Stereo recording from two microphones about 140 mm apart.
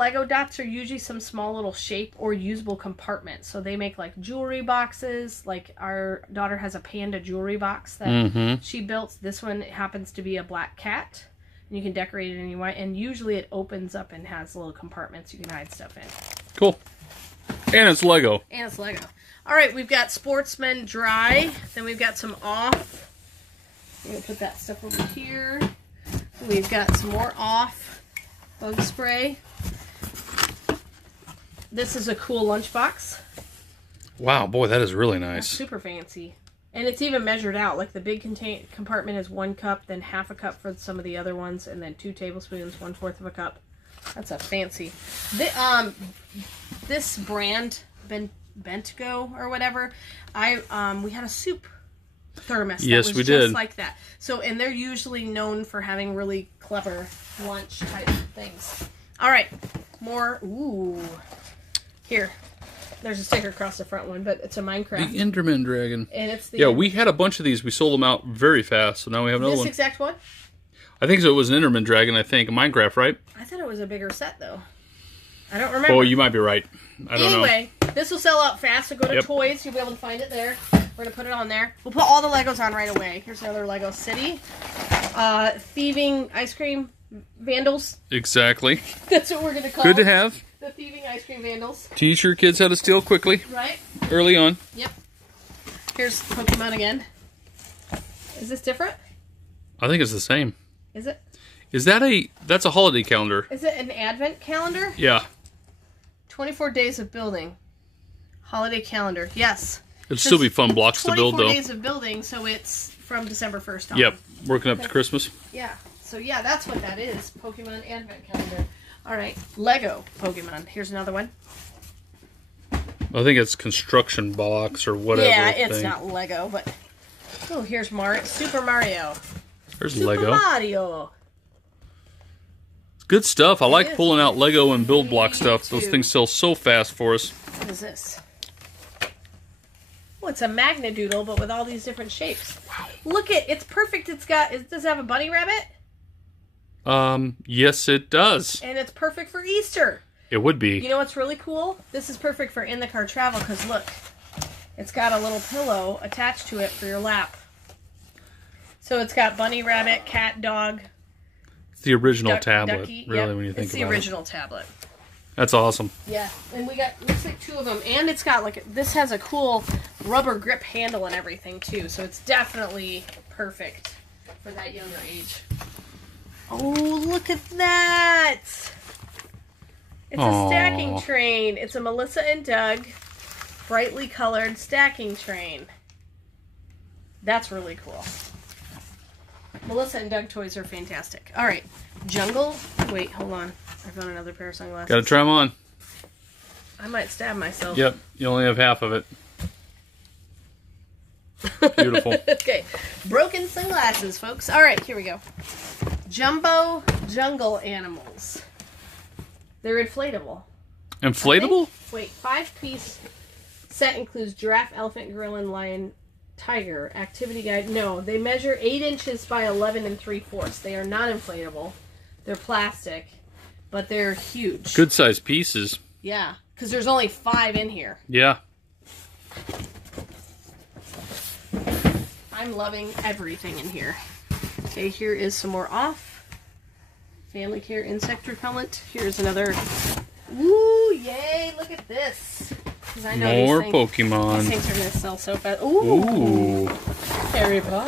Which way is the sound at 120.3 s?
10° left (ahead or behind).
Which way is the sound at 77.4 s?
15° right (ahead or behind).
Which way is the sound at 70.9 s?
Centre (ahead or behind).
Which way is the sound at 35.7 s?
10° right (ahead or behind).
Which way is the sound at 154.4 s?
10° left (ahead or behind).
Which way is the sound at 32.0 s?
5° right (ahead or behind).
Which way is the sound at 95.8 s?
10° left (ahead or behind).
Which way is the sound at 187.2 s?
5° right (ahead or behind).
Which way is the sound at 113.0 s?
10° left (ahead or behind).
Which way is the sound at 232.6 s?
35° right (ahead or behind).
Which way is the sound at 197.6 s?
10° left (ahead or behind).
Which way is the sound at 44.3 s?
5° right (ahead or behind).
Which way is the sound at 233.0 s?
15° right (ahead or behind).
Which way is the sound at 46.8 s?
Centre (ahead or behind).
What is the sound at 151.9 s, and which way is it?
Speech, 20° left (ahead or behind).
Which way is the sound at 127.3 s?
Centre (ahead or behind).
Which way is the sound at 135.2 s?
15° right (ahead or behind).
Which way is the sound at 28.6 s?
35° left (ahead or behind).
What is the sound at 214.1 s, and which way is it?
Speech, 25° left (ahead or behind).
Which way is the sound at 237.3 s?
20° left (ahead or behind).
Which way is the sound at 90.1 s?
30° right (ahead or behind).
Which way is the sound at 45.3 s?
10° right (ahead or behind).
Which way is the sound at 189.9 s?
15° right (ahead or behind).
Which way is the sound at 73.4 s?
15° right (ahead or behind).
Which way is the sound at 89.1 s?
20° right (ahead or behind).